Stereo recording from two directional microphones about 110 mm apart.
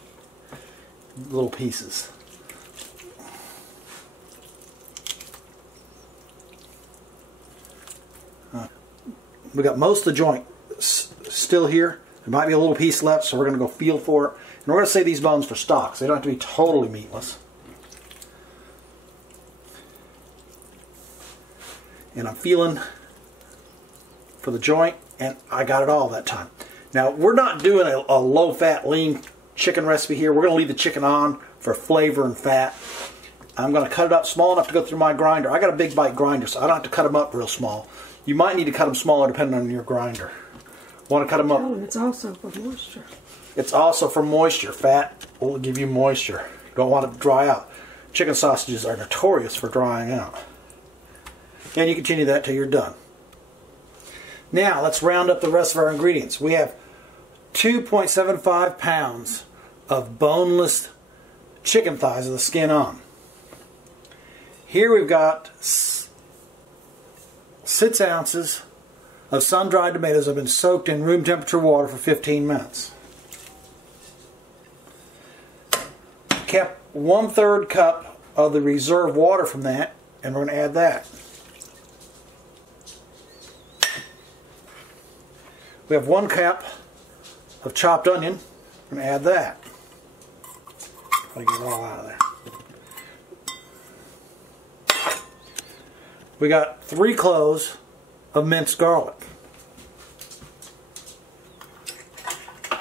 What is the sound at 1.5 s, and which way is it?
Speech, 25° right (ahead or behind).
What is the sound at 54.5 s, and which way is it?
Speech, 35° right (ahead or behind).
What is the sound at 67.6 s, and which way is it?
Speech, 30° right (ahead or behind).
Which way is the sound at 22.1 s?
25° right (ahead or behind).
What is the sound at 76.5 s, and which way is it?
Speech, 20° right (ahead or behind).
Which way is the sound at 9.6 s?
30° right (ahead or behind).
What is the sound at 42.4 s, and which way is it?
Speech, 5° right (ahead or behind).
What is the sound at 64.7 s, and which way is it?
Speech, 25° right (ahead or behind).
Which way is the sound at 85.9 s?
25° right (ahead or behind).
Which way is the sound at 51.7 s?
20° right (ahead or behind).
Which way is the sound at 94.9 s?
5° left (ahead or behind).